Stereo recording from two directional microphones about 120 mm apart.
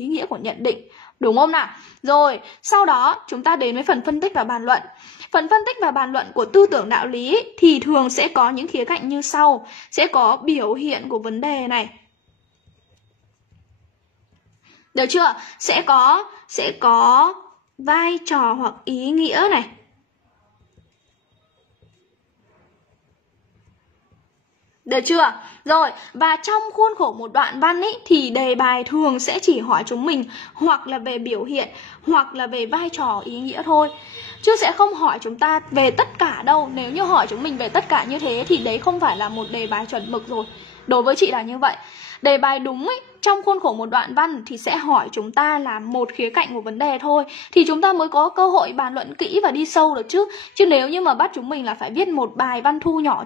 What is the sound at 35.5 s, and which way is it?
A woman's voice, 55° left (ahead or behind).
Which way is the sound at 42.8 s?
40° left (ahead or behind).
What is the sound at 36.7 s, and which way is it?
A woman's voice, 35° left (ahead or behind).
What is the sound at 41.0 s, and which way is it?
A woman's voice, 30° left (ahead or behind).